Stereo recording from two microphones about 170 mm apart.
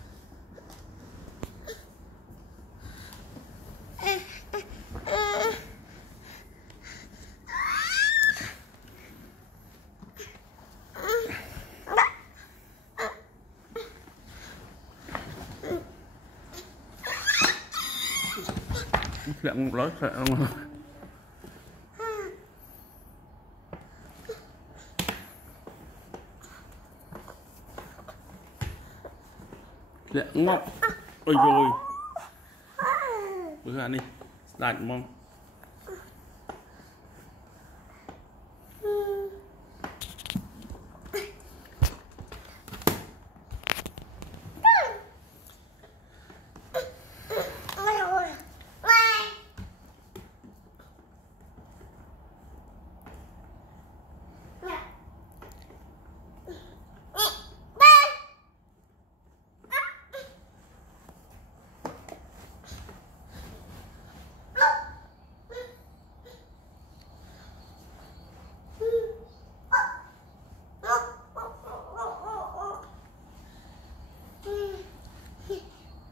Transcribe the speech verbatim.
Lẹm ngủ lớn sợ không? Lẹm ngọc. Ôi rồi. Bữa ăn đi. Lạnh mong.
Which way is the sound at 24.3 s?
20° left (ahead or behind).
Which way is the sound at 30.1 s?
25° left (ahead or behind).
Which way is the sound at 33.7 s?
30° left (ahead or behind).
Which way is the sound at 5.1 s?
25° left (ahead or behind).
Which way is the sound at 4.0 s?
45° left (ahead or behind).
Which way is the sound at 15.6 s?
20° left (ahead or behind).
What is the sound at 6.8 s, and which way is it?
Wheeze, 65° left (ahead or behind).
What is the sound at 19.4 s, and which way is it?
Speech, 10° right (ahead or behind).